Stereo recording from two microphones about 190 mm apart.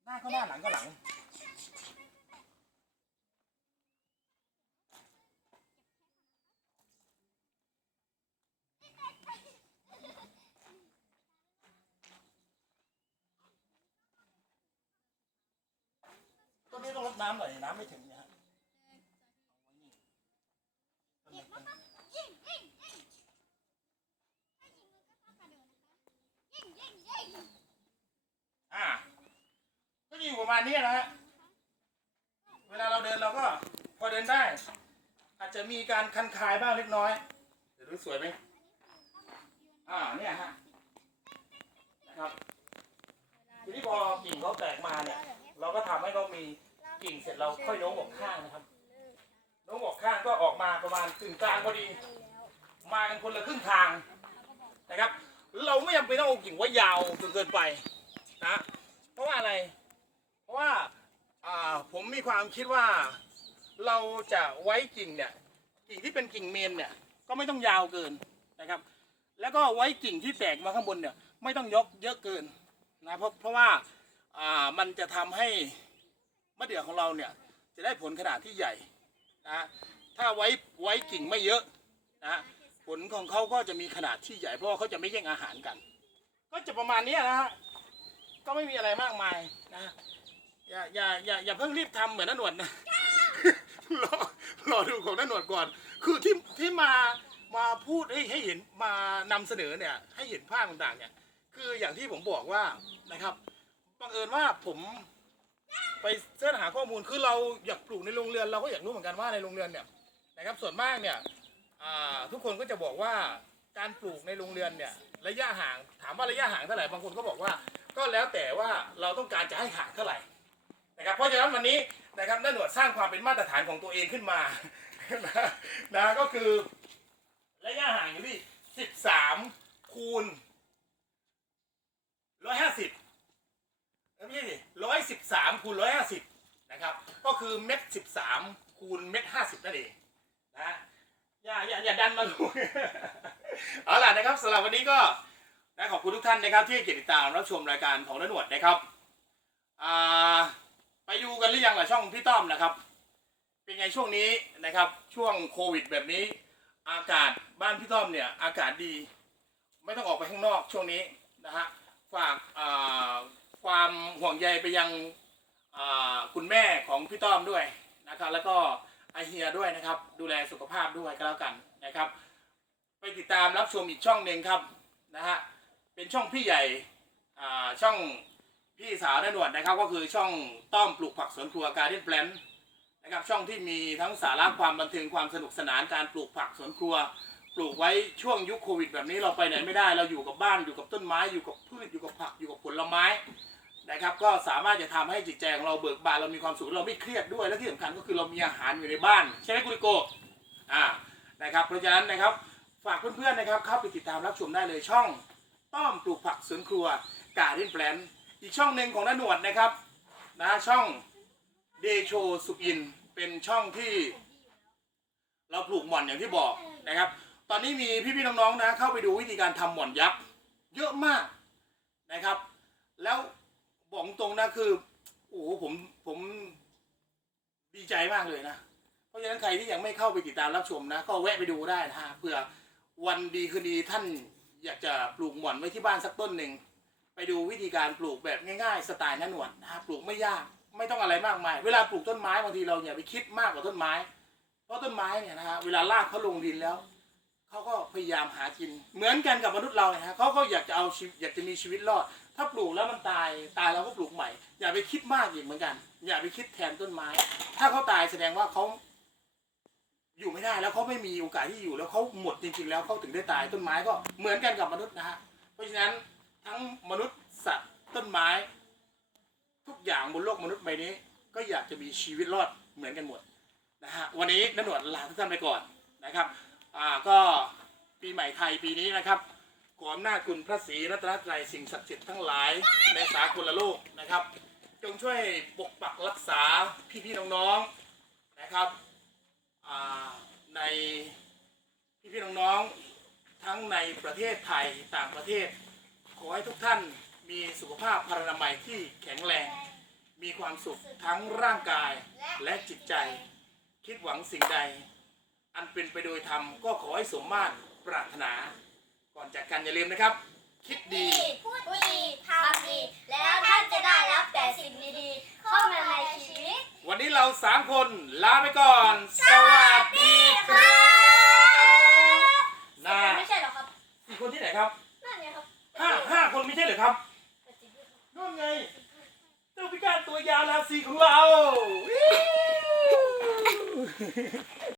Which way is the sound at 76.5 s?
10° right (ahead or behind).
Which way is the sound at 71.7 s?
5° right (ahead or behind).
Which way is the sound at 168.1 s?
5° right (ahead or behind).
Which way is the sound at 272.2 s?
Centre (ahead or behind).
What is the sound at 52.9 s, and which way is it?
Speech, centre (ahead or behind).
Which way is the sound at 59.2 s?
5° left (ahead or behind).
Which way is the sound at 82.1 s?
5° right (ahead or behind).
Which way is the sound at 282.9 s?
Centre (ahead or behind).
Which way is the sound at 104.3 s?
5° right (ahead or behind).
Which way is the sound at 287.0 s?
Centre (ahead or behind).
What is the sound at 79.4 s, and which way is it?
Speech, 5° right (ahead or behind).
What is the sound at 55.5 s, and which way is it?
Speech, centre (ahead or behind).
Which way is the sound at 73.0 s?
5° right (ahead or behind).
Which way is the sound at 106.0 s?
5° right (ahead or behind).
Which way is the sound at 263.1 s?
5° right (ahead or behind).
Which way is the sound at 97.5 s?
5° right (ahead or behind).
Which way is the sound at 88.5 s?
15° right (ahead or behind).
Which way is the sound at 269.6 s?
Centre (ahead or behind).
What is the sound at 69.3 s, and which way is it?
Speech, 5° right (ahead or behind).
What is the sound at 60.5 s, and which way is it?
Speech, centre (ahead or behind).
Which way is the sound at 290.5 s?
Centre (ahead or behind).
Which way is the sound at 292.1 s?
5° right (ahead or behind).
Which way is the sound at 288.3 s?
5° right (ahead or behind).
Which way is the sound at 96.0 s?
5° right (ahead or behind).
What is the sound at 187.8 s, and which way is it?
A man's voice, centre (ahead or behind).